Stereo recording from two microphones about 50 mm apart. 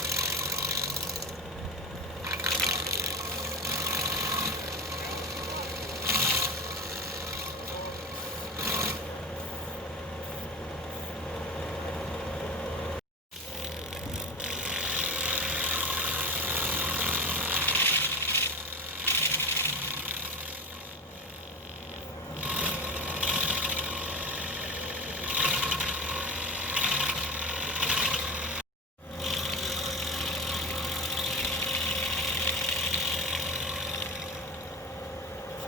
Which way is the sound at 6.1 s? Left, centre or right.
Right.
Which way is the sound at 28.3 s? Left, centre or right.
Right.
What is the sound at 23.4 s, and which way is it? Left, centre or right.
Engine, right.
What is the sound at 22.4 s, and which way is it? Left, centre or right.
Vehicle, right.